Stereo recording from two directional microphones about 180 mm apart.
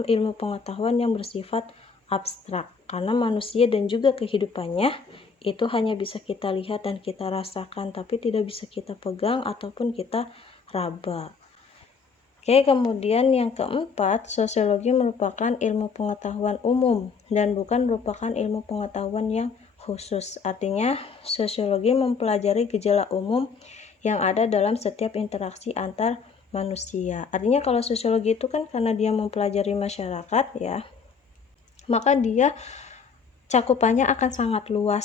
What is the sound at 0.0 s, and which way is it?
A woman's voice, 30° left (ahead or behind).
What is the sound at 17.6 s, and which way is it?
Speech, 40° left (ahead or behind).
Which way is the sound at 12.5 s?
35° left (ahead or behind).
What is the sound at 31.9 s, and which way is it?
Speech, 40° left (ahead or behind).